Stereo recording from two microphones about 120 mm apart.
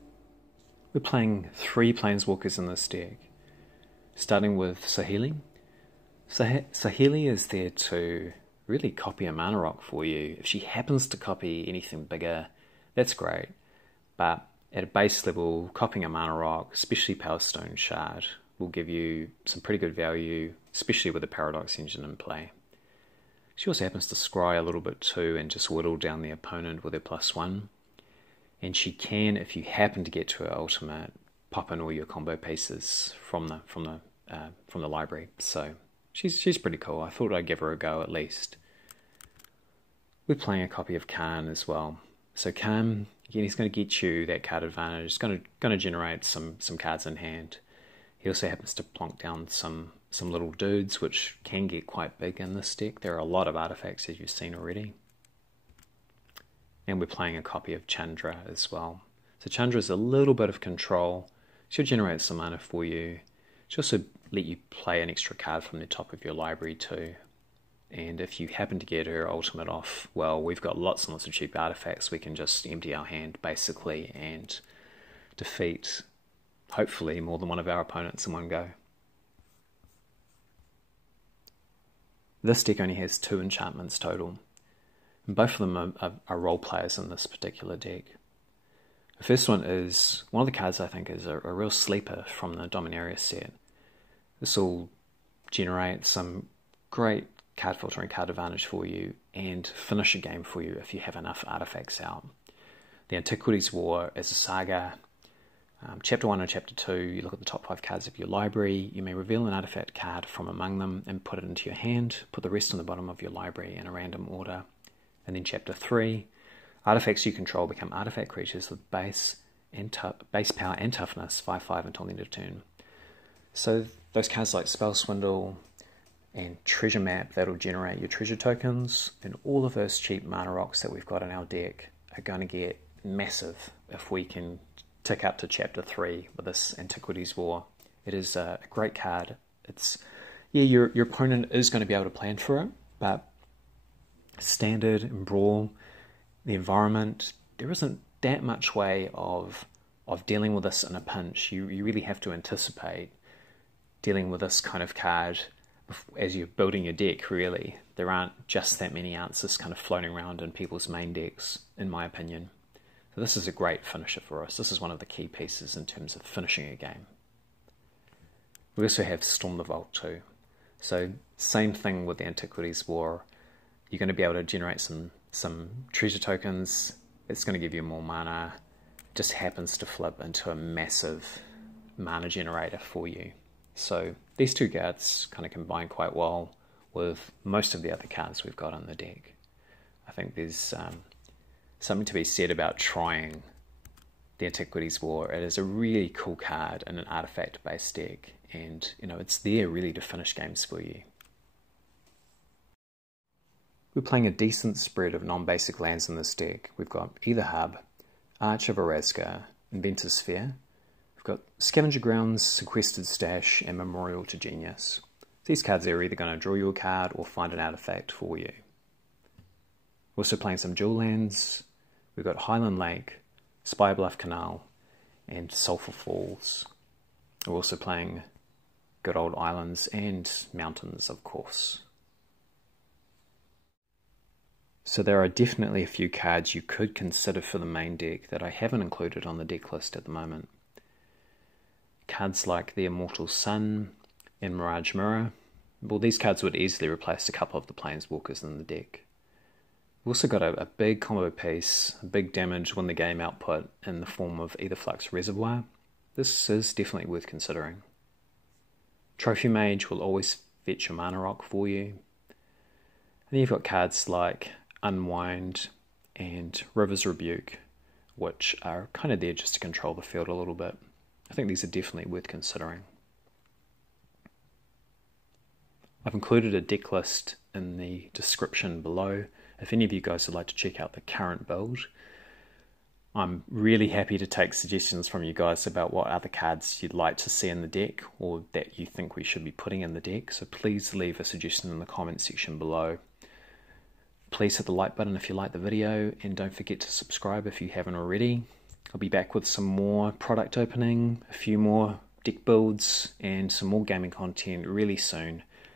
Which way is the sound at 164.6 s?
20° right (ahead or behind).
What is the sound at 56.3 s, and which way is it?
Speech, 10° right (ahead or behind).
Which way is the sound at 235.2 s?
20° right (ahead or behind).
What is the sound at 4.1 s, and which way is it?
Speech, 15° right (ahead or behind).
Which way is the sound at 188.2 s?
15° right (ahead or behind).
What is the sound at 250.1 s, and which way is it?
Speech, 10° right (ahead or behind).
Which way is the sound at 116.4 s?
15° right (ahead or behind).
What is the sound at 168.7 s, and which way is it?
Speech, 15° right (ahead or behind).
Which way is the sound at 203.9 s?
30° right (ahead or behind).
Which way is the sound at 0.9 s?
15° right (ahead or behind).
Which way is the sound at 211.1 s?
25° right (ahead or behind).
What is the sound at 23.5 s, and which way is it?
Speech, 10° right (ahead or behind).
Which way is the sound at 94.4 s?
15° right (ahead or behind).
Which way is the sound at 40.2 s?
10° right (ahead or behind).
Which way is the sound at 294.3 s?
10° right (ahead or behind).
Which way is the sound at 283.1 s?
5° right (ahead or behind).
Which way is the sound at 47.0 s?
10° right (ahead or behind).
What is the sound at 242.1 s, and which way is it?
Speech, 10° right (ahead or behind).